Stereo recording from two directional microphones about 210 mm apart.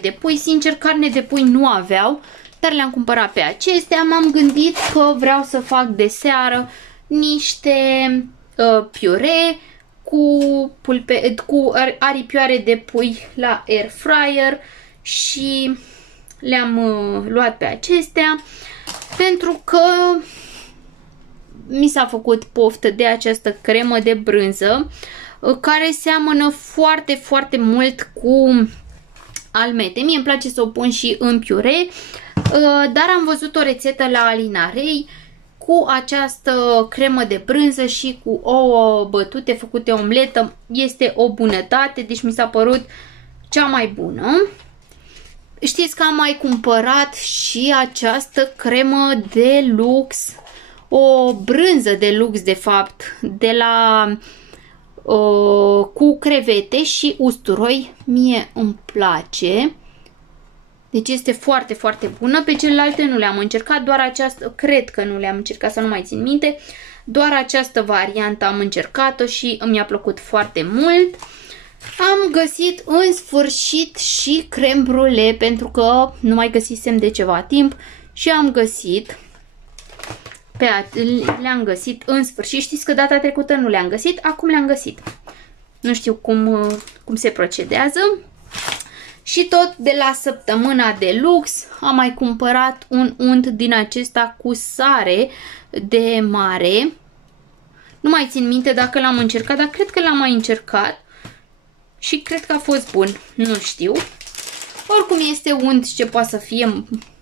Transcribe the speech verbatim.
de pui, sincer, carne de pui nu aveau, dar le-am cumpărat pe acestea. M-am gândit că vreau să fac de seară niște uh, piure cu, pulpe, cu aripioare de pui la air fryer și le-am uh, luat pe acestea pentru că mi s-a făcut poftă de această cremă de brânză uh, care seamănă foarte, foarte mult cu almete. Mie îmi place să o pun și în piure, dar am văzut o rețetă la Alina Rei cu această cremă de brânză și cu ouă bătute, făcute omletă. Este o bunătate, deci mi s-a părut cea mai bună. Știți că am mai cumpărat și această cremă de lux, o brânză de lux de fapt, de la uh, cu crevete și usturoi. Mie îmi place. Deci este foarte, foarte bună. Pe celelalte nu le-am încercat, doar această, cred că nu le-am încercat, să nu mai țin minte. Doar această variantă am încercat-o și mi-a plăcut foarte mult. Am găsit în sfârșit și creme brulee, pentru că nu mai găsisem de ceva timp și am găsit, le-am găsit în sfârșit. Știți că data trecută nu le-am găsit, acum le-am găsit. Nu știu cum, cum se procedează. Și tot de la săptămâna de lux am mai cumpărat un unt din acesta cu sare de mare. Nu mai țin minte dacă l-am încercat, dar cred că l-am mai încercat și cred că a fost bun. Nu știu. Oricum este unt ce poate să fie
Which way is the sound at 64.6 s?
45° right (ahead or behind).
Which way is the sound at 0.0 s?
45° right (ahead or behind).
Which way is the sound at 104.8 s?
40° right (ahead or behind).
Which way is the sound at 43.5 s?
50° right (ahead or behind).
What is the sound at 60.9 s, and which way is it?
Speech, 35° right (ahead or behind).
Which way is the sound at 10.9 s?
40° right (ahead or behind).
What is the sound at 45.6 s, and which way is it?
Speech, 45° right (ahead or behind).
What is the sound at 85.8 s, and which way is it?
A woman's voice, 45° right (ahead or behind).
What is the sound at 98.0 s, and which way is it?
A woman's voice, 40° right (ahead or behind).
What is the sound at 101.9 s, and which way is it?
A woman's voice, 50° right (ahead or behind).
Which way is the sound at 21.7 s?
30° right (ahead or behind).